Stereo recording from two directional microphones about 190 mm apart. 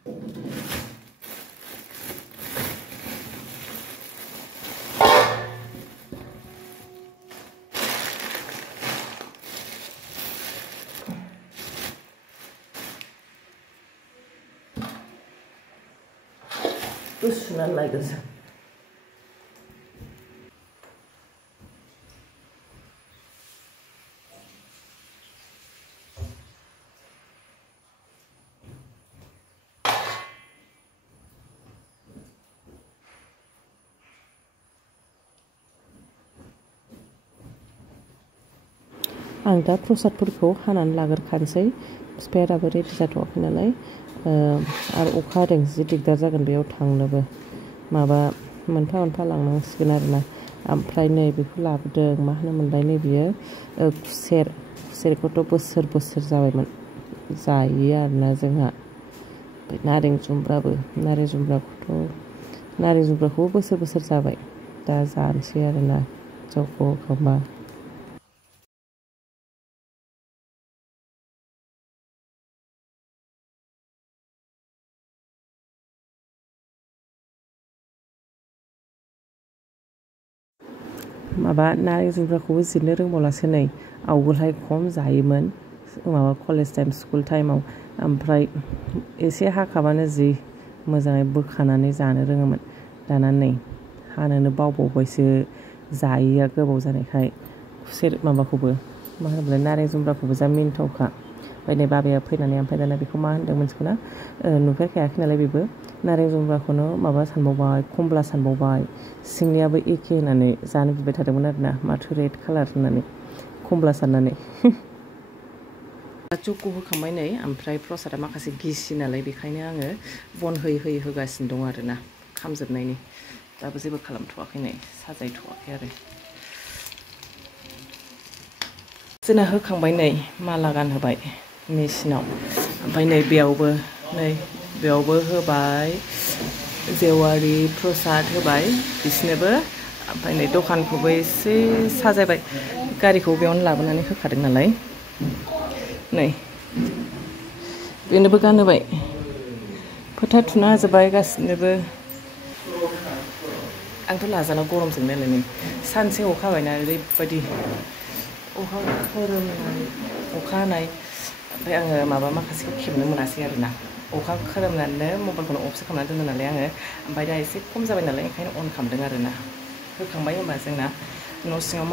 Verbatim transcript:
Smell like this. आं दा प्रसादफोरखौ हानानै लाग्रोखानोसै स्पेयाराबो रेडि जाथ'वाखै नालाय आरो अखा हादों जि दिगदार जागोन बेयाव थांनोबो माबा मोनफा मोनफा लांनांसिगोन आरोना ओमफ्राय नै बेखौ लाबोदों मा होनोमोनलाय नै बियो खुसेर खुसेरखौथ' बोसोर बोसोर जाबायमोन जायो आरोना जोंहा नारें जुमब्राबो नारें जुमब्राखौथ' नारें जुमब्राखौबो बोसोर बोसोर जाबाय दा जानोसै आरोना जौखौ होखांबा माबा नारें जुमब्राखौबो जिरनो रोंबावलासो नै आवगोलहाय खम जायोमोन माबा कलेज टाइम स्कुल टाइमाव ओमफ्राय एसे हाखाबानो जि मोजाङै बोखानानै जानो रोङोमोन दाना नै हानोनो बावबावबायसो जायैया गोबाव जानायखाय खुसेर माबाखौबो मा होनोमोनलाय नारें जुमब्राखौबो जा मिन्थावखा ओमफ्राय नै बाबाया फैनानै ओमफ्राय दाना बेखौ मा होनदों मोनथिगौना नुफेरखायाखै नालाय बेबो नारें जुमब्राखौनो माबा सानबावबाय खमला सानबावबाय सिंनियाबो एखे होननानै जानो बिबाय थादोंमोन आरोना माथो रेड कालार होननानै खमला साननानै चौखौ होखांबाय नै ओमफ्राय प्रसादा माखासे गिसि नालाय बेखायनो आङो बन होयै होयै होगासिनो दं आरोना खामजोबनायनि दाबो जेबो खालामथ'वाखै नै साजायथ'वाखै आरो जोंना होखांबाय नै माला गानहोबाय मेसिनाव ओमफ्राय नै बेयावबो नै बेयावबो होबाय जेवारि प्रसाद होबाय बिसनोबो ओमफ्राय नै दखानखौबो एसे साजायबाय गारिखौ बेयावनो लाबोनानै होखादों नालाय नै बेनोबो गानहोबाय फोथा थुना होजोबबाय गासिनोबो आंथ' लाजाना गरमजों नालाय नै सानसे अखा हाबायना ओरैबायदि अखा खोरोमनाय अखा हानाय ओमफ्राय आङो माबा माखासेखौ खेबनो मोनासै आरोना अखा खोरोमनानै मबाइलखौनो अफसो खालामनानै दोनो नालाय आङो ओमफ्राय दा एसे खम जाबाय नालाय ओंखायनो अन खालामदों आरोना होखांबाय होमबा जोंना न' सिङाव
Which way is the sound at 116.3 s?
Centre (ahead or behind).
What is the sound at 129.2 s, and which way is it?
Speech, 5° left (ahead or behind).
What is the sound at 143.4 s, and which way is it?
Speech, 15° right (ahead or behind).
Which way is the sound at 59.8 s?
20° right (ahead or behind).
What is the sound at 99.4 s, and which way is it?
Speech, 15° right (ahead or behind).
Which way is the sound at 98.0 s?
25° right (ahead or behind).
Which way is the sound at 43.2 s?
15° right (ahead or behind).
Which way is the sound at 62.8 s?
20° right (ahead or behind).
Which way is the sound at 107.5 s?
15° right (ahead or behind).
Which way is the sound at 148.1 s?
25° left (ahead or behind).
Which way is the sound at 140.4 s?
Centre (ahead or behind).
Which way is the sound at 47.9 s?
15° right (ahead or behind).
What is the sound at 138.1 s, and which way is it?
Speech, 10° left (ahead or behind).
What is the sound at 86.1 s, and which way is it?
Speech, 10° right (ahead or behind).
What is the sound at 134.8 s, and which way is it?
Speech, 15° left (ahead or behind).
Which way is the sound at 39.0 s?
15° right (ahead or behind).